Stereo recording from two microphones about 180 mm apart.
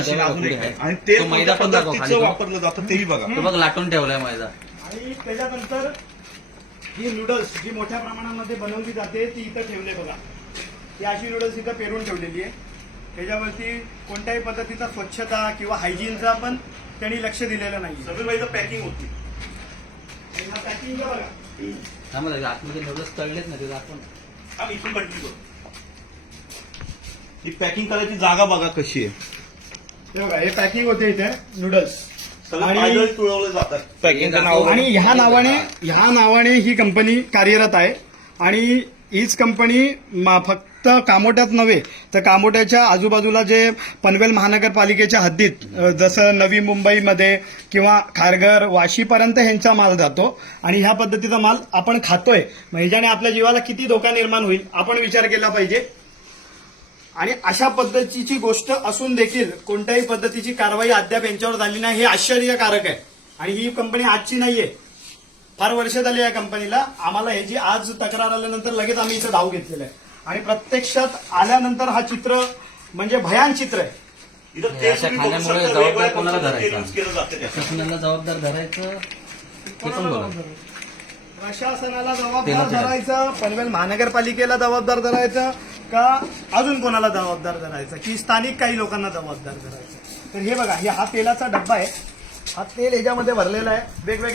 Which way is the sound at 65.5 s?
Centre (ahead or behind).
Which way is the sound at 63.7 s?
15° right (ahead or behind).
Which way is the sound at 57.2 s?
Centre (ahead or behind).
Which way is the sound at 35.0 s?
60° right (ahead or behind).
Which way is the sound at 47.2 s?
70° right (ahead or behind).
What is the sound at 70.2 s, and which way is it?
Speech, 5° right (ahead or behind).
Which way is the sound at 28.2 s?
45° left (ahead or behind).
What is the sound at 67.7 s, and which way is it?
Speech, 30° right (ahead or behind).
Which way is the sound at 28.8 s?
70° left (ahead or behind).